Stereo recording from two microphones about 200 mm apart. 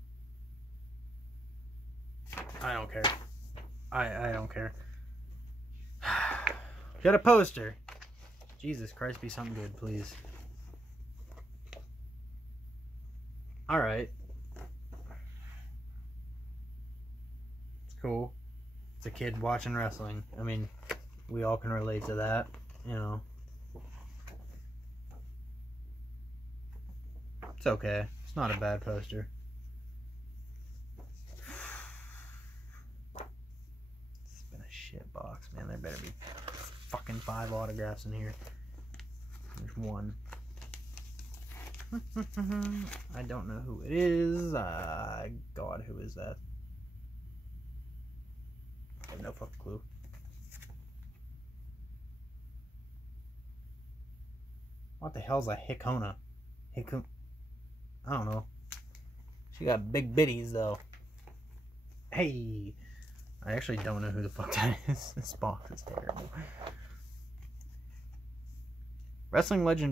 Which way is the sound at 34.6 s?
Centre (ahead or behind).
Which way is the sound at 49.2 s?
5° left (ahead or behind).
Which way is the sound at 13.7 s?
5° left (ahead or behind).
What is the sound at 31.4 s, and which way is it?
Snort, 5° left (ahead or behind).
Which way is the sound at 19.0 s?
Centre (ahead or behind).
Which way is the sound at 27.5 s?
Centre (ahead or behind).